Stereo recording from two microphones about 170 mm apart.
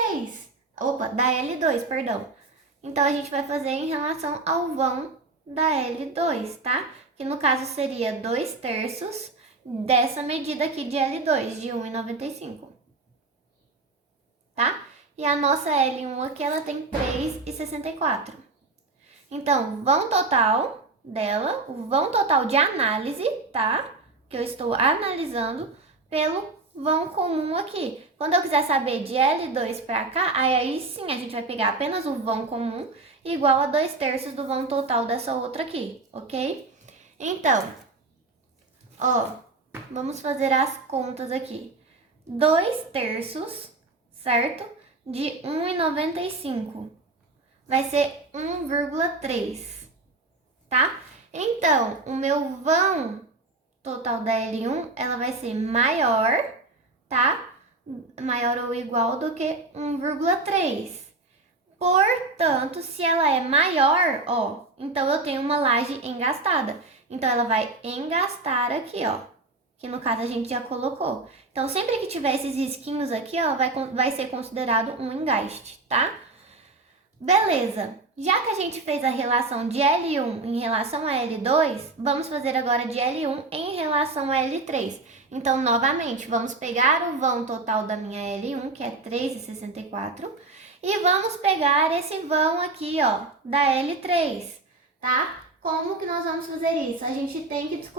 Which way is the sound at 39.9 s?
40° right (ahead or behind).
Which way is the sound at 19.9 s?
40° right (ahead or behind).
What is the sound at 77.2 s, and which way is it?
A woman's voice, 40° right (ahead or behind).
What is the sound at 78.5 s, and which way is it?
A woman's voice, 40° right (ahead or behind).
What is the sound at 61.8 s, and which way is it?
A woman's voice, 40° right (ahead or behind).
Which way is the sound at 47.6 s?
40° right (ahead or behind).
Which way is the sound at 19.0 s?
40° right (ahead or behind).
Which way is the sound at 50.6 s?
40° right (ahead or behind).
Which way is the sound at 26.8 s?
35° right (ahead or behind).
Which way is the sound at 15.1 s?
40° right (ahead or behind).